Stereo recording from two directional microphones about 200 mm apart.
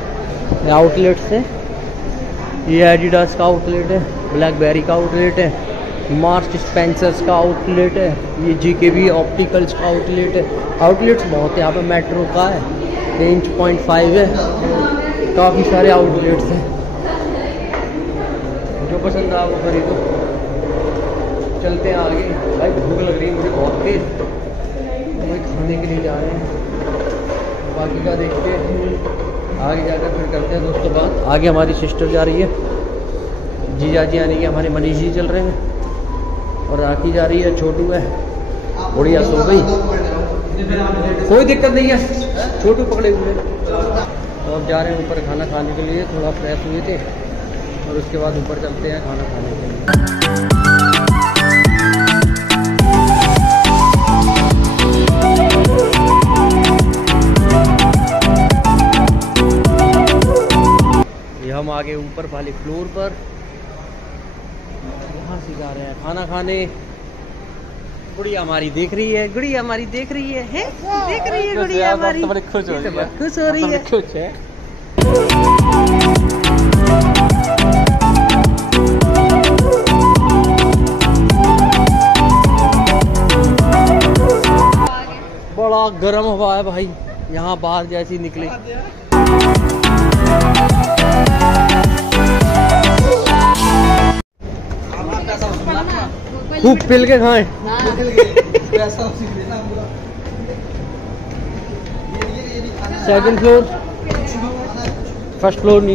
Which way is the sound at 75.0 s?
Centre (ahead or behind).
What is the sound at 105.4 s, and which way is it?
A man's voice, 5° left (ahead or behind).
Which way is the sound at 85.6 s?
15° left (ahead or behind).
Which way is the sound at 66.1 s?
15° left (ahead or behind).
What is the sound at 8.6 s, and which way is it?
Speech, 10° left (ahead or behind).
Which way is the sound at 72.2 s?
25° right (ahead or behind).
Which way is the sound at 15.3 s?
10° left (ahead or behind).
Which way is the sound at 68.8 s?
10° left (ahead or behind).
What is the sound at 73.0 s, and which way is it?
Speech, 10° left (ahead or behind).